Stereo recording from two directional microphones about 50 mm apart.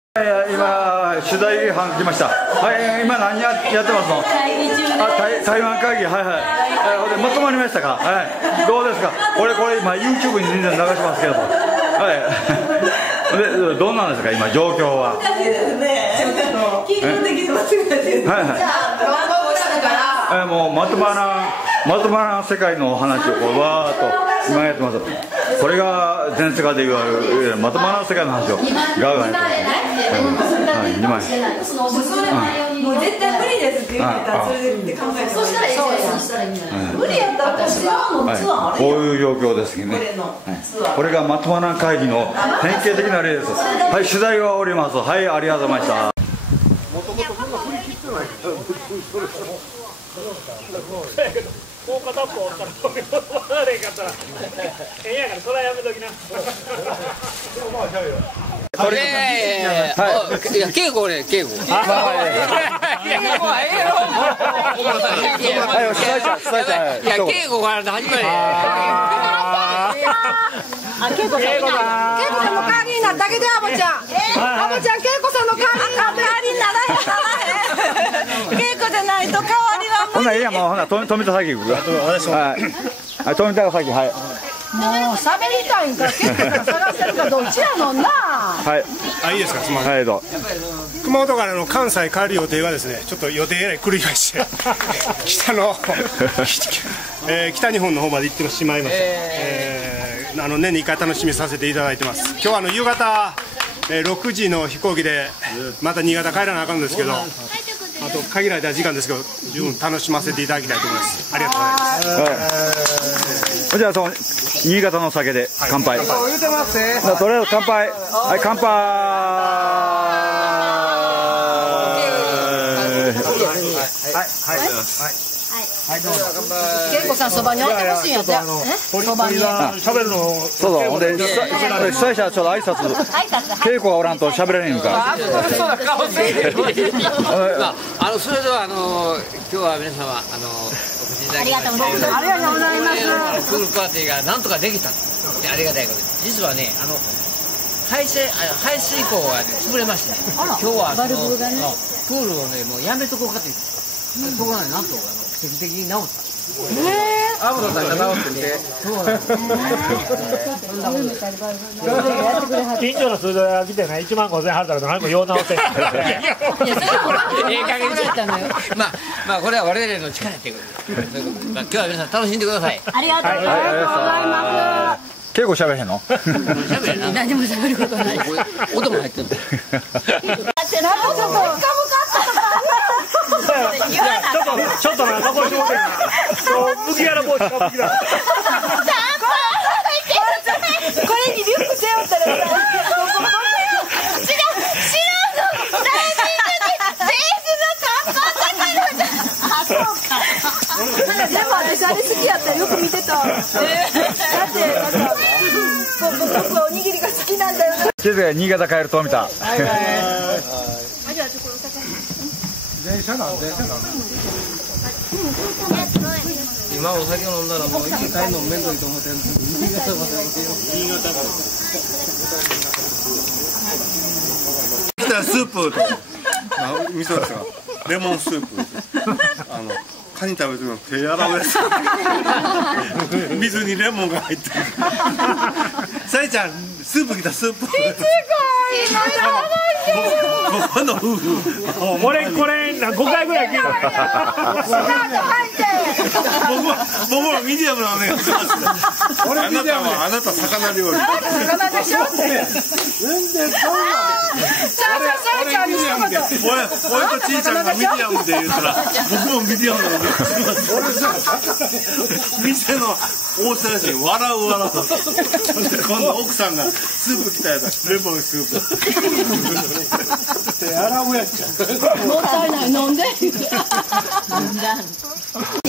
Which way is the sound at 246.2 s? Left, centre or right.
Right.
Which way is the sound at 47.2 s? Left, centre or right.
Right.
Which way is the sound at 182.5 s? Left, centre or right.
Right.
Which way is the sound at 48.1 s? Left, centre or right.
Right.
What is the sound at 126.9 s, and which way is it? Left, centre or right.
Speech, left.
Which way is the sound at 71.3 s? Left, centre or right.
Left.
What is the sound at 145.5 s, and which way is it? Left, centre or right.
Speech, centre.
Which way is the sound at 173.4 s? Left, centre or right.
Right.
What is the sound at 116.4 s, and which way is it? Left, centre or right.
Speech, left.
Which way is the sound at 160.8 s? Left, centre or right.
Left.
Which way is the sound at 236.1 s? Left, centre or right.
Centre.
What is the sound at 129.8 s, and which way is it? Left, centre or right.
Speech, left.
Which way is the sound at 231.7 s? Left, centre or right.
Centre.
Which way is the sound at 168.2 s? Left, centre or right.
Centre.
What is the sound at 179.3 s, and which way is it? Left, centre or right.
Speech, left.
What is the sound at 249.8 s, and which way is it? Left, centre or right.
Speech, centre.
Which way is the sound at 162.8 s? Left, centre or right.
Centre.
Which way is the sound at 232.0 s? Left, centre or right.
Centre.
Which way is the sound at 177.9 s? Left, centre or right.
Centre.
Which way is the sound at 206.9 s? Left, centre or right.
Right.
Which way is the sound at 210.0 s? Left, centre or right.
Left.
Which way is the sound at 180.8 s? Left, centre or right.
Right.